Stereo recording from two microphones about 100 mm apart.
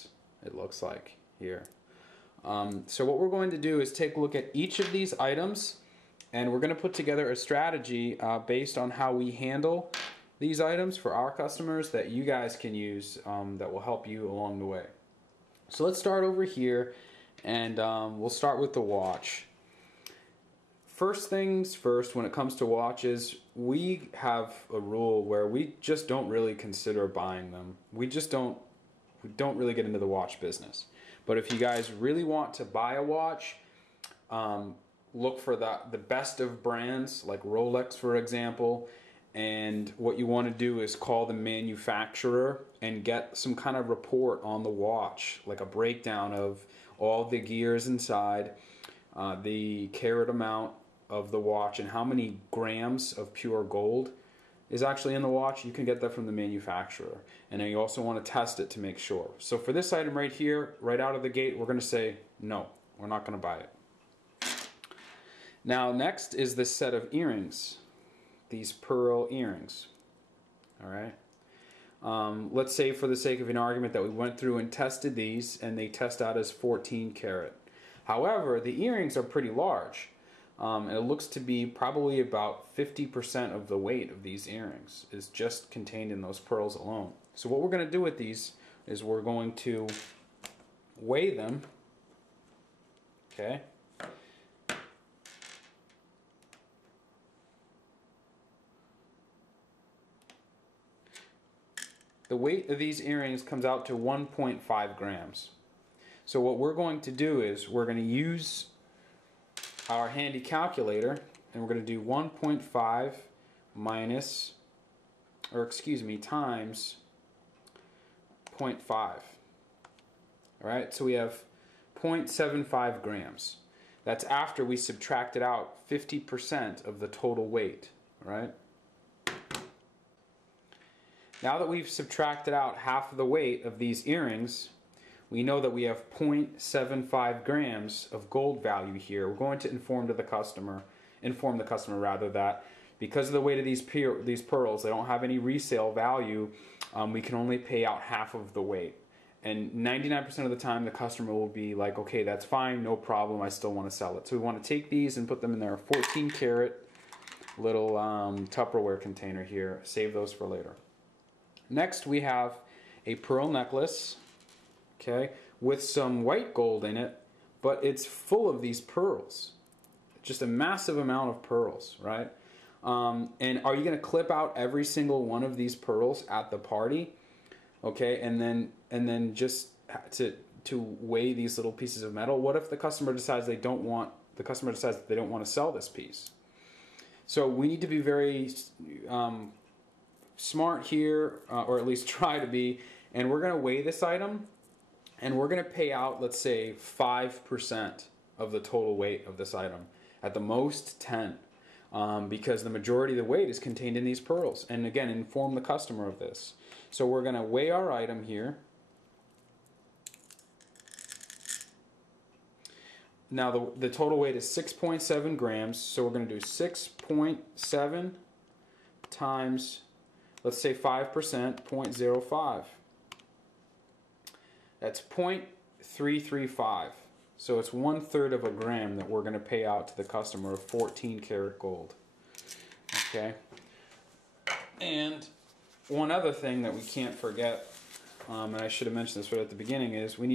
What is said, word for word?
it looks like here. Um, so what we're going to do is take a look at each of these items, and we're going to put together a strategy uh, based on how we handle these items for our customers that you guys can use um, that will help you along the way. So let's start over here, and um, we'll start with the watch. First things first, when it comes to watches, we have a rule where we just don't really consider buying them. We just don't we don't really get into the watch business. But if you guys really want to buy a watch, um, look for the, the best of brands like Rolex, for example, and what you want to do is call the manufacturer and get some kind of report on the watch, like a breakdown of all the gears inside, uh, the carat amount of the watch, and how many grams of pure gold is actually in the watch. You can get that from the manufacturer, and then you also want to test it to make sure. So for this item right here, right out of the gate, we're going to say no, we're not going to buy it. Now next is this set of earrings, these pearl earrings. Alright, um, let's say for the sake of an argument that we went through and tested these, and they test out as fourteen karat. However, the earrings are pretty large. Um, and it looks to be probably about fifty percent of the weight of these earrings is just contained in those pearls alone. So what we're going to do with these is we're going to weigh them, okay, the weight of these earrings comes out to one point five grams. So what we're going to do is we're going to use our handy calculator, and we're going to do one point five minus, or excuse me, times zero point five. Alright, so we have zero point seven five grams. That's after we subtracted out fifty percent of the total weight. Right? Now that we've subtracted out half of the weight of these earrings, we know that we have zero point seven five grams of gold value here. We're going to inform to the customer, inform the customer rather, that because of the weight of these per these pearls, they don't have any resale value. Um, we can only pay out half of the weight, and ninety-nine percent of the time the customer will be like, okay, that's fine, no problem, I still want to sell it. So we want to take these and put them in their fourteen karat little um, Tupperware container here. Save those for later. Next we have a pearl necklace. Okay, with some white gold in it, but it's full of these pearls. Just a massive amount of pearls, right? Um, and are you going to clip out every single one of these pearls at the party? Okay, and then and then just to to weigh these little pieces of metal. What if the customer decides they don't want the customer decides that they don't want to sell this piece? So we need to be very um, smart here, uh, or at least try to be. And we're going to weigh this item. And we're going to pay out, let's say, five percent of the total weight of this item. At the most, ten. Um, because the majority of the weight is contained in these pearls. And again, inform the customer of this. So we're going to weigh our item here. Now the, the total weight is six point seven grams. So we're going to do six point seven times, let's say five percent, zero point zero five. That's zero point three three five. So it's one third of a gram that we're going to pay out to the customer of fourteen karat gold. Okay. And one other thing that we can't forget, um, and I should have mentioned this right at the beginning, is we need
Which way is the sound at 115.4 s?
10° left (ahead or behind).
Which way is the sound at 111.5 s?
15° left (ahead or behind).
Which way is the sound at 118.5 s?
5° left (ahead or behind).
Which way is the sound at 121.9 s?
20° left (ahead or behind).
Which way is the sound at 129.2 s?
Centre (ahead or behind).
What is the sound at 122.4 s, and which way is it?
Speech, 10° left (ahead or behind).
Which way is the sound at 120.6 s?
15° left (ahead or behind).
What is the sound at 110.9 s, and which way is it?
Speech, centre (ahead or behind).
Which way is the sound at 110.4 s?
20° left (ahead or behind).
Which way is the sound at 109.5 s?
Centre (ahead or behind).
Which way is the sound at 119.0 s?
10° left (ahead or behind).